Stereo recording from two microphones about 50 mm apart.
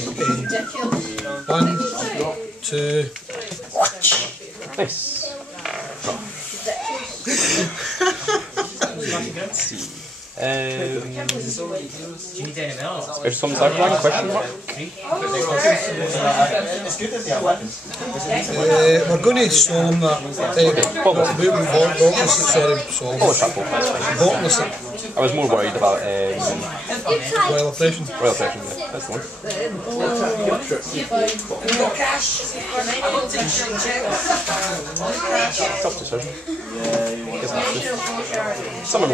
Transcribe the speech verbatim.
One, two, nice. Let's see. Um, if some Cyberpunk question mark? Uh, we're going to show them that. Uh, moving forward, sorry, so bottomless. I was more worried about um, Royal Oppression. Royal Oppression, yeah, that's the one. Tough decision. Someone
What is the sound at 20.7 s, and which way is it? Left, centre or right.
Speech, right.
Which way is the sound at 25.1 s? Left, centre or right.
Right.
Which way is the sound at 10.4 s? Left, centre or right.
Right.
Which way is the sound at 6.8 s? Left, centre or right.
Centre.